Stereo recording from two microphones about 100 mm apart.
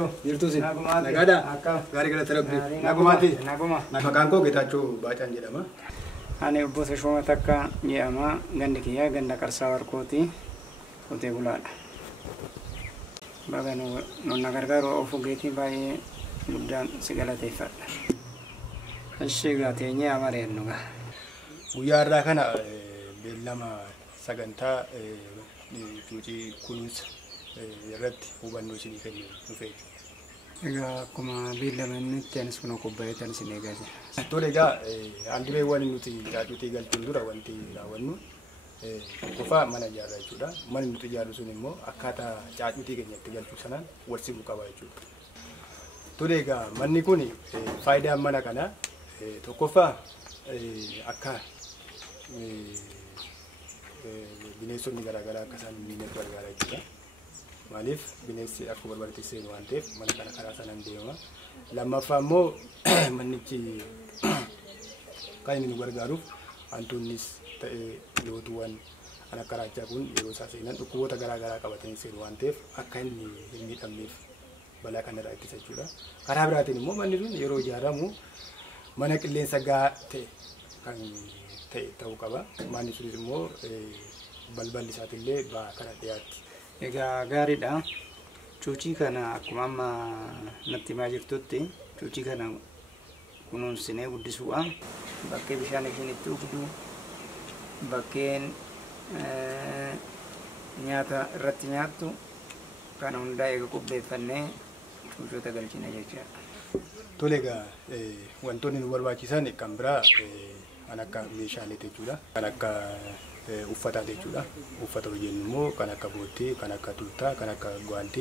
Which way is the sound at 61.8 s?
20° left (ahead or behind).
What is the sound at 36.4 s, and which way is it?
Speech, 20° left (ahead or behind).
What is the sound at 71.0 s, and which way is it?
Speech, 20° left (ahead or behind).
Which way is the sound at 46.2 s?
20° left (ahead or behind).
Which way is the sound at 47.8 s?
20° left (ahead or behind).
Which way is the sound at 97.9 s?
15° right (ahead or behind).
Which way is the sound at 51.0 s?
30° left (ahead or behind).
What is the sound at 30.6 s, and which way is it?
Speech, 10° left (ahead or behind).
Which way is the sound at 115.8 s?
15° left (ahead or behind).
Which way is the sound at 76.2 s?
20° left (ahead or behind).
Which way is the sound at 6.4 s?
5° right (ahead or behind).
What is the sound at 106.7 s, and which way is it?
Speech, 30° left (ahead or behind).